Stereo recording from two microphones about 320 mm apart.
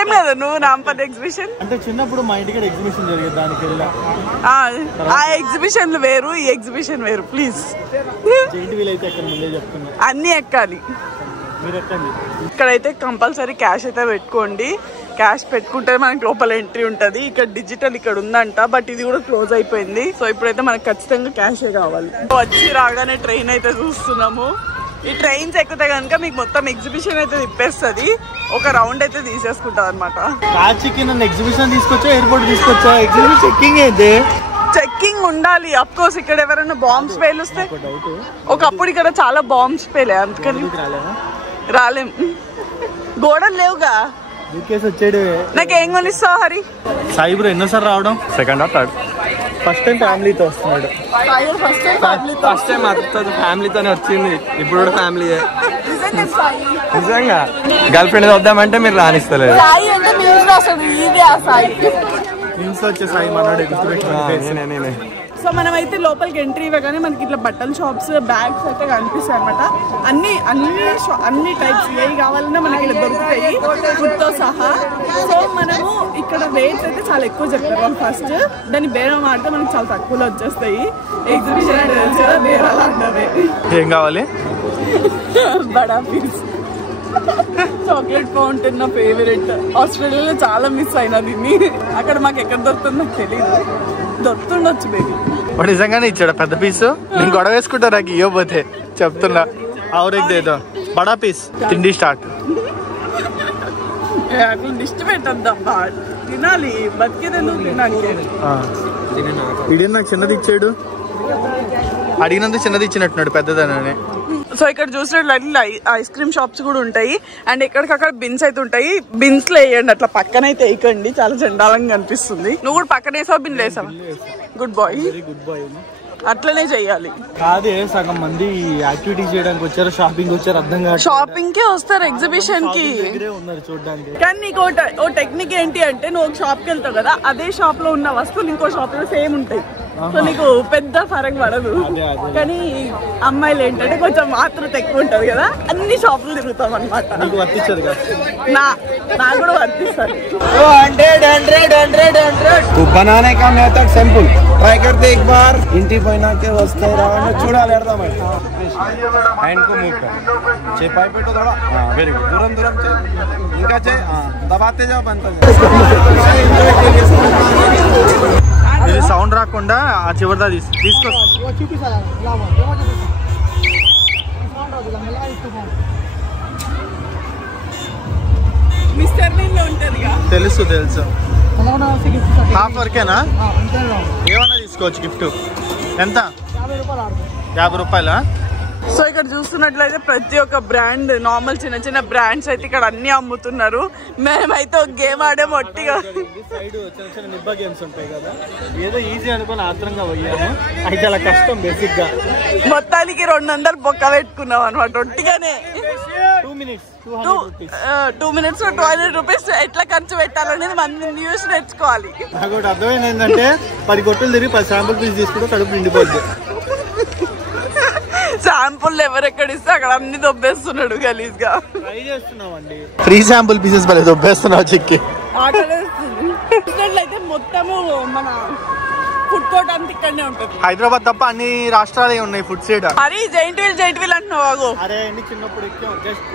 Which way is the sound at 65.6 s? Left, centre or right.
Centre.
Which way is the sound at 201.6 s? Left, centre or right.
Left.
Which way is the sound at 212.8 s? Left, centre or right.
Centre.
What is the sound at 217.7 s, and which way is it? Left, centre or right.
Speech, centre.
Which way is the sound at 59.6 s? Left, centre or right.
Centre.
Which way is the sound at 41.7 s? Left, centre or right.
Centre.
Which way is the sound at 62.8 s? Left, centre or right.
Centre.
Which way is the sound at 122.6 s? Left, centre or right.
Centre.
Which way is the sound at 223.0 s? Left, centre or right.
Centre.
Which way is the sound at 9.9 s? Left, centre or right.
Centre.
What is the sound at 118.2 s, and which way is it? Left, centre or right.
Speech, centre.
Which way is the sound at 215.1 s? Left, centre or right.
Centre.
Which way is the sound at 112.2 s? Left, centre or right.
Centre.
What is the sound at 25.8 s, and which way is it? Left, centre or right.
A man's voice, centre.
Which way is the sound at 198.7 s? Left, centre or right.
Centre.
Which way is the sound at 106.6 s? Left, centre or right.
Right.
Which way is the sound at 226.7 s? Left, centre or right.
Right.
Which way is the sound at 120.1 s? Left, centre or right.
Centre.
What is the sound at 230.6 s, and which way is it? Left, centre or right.
Speech, centre.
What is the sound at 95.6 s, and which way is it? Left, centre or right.
Speech, centre.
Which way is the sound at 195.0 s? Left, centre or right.
Centre.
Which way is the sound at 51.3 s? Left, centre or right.
Centre.